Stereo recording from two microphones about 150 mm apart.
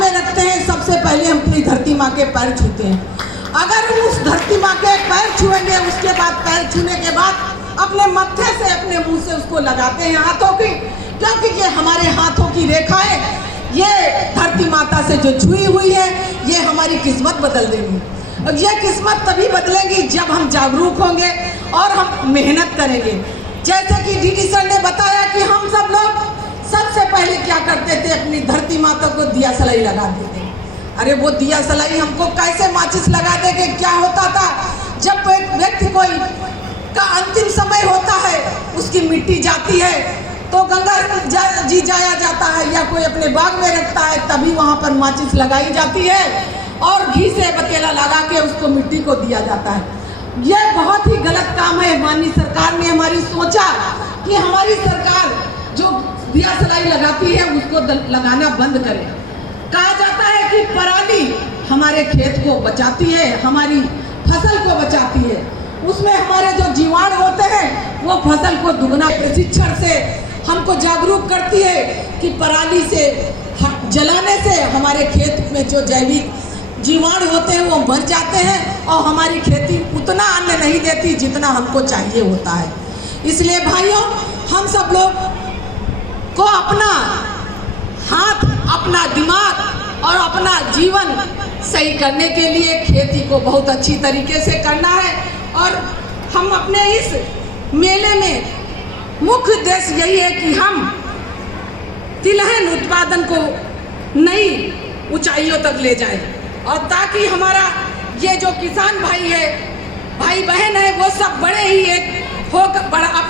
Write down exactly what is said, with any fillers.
रखते हैं, सबसे पहले हम अपनी धरती माँ के पैर छूते हैं। अगर हम उस धरती माँ के पैर छुएंगे, उसके बाद पैर छूने के बाद अपने मत्थे से, अपने मुंह से उसको लगाते हैं हाथों की, क्योंकि ये हमारे हाथों की रेखाएं, ये धरती माता से जो छुई हुई है, ये हमारी किस्मत बदल देंगी। अब ये किस्मत तभी बदलेगी जब हम जागरूक होंगे और हम मेहनत करेंगे। जैसे कि डीडी सर ने बताया कि हम सब लोग सबसे पहले क्या करते थे, अपनी धरती माता को दिया सलाई लगाते थे। अरे वो दिया सलाई हमको कैसे माचिस लगा देंगे? क्या होता था, जब एक व्यक्ति कोई का अंतिम समय होता है, उसकी मिट्टी जाती है तो गंगा जा, जी जाया जाता है या कोई अपने बाग में रखता है, तभी वहाँ पर माचिस लगाई जाती है और घी से बतेला लगा के उसको मिट्टी को दिया जाता है। यह बहुत ही गलत काम है। माननीय सरकार ने हमारी सोचा कि हमारी सरकार जो दिया सलाई लगाती है उसको लगाना बंद करे। कहा जाता है कि पराली हमारे खेत को बचाती है, हमारी फसल को बचाती है, उसमें हमारे जो जीवाणु होते हैं वो फसल को दुगना। प्रशिक्षण से हमको जागरूक करती है कि पराली से जलाने से हमारे खेत में जो जैविक जीवाणु होते हैं वो मर जाते हैं और हमारी खेती उतना अन्न नहीं देती जितना हमको चाहिए होता है। इसलिए भाइयों, हम सब लोग को अपना हाथ, अपना दिमाग और अपना जीवन सही करने के लिए खेती को बहुत अच्छी तरीके से करना है। और हम अपने इस मेले में मुख्य उद्देश्य यही है कि हम तिलहन उत्पादन को नई ऊंचाइयों तक ले जाएं और ताकि हमारा ये जो किसान भाई है, भाई बहन है, वो सब बड़े ही एक हो बड़ा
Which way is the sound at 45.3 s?
30° right (ahead or behind).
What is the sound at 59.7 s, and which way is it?
Speech, 75° left (ahead or behind).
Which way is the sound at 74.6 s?
40° right (ahead or behind).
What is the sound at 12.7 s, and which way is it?
A man's voice, 15° right (ahead or behind).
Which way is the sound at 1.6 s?
25° right (ahead or behind).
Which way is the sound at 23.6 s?
15° right (ahead or behind).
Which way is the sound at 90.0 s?
15° left (ahead or behind).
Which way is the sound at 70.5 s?
30° right (ahead or behind).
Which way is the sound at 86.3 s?
Centre (ahead or behind).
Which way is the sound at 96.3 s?
25° right (ahead or behind).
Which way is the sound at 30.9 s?
20° right (ahead or behind).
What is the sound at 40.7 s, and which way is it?
Speech, 20° right (ahead or behind).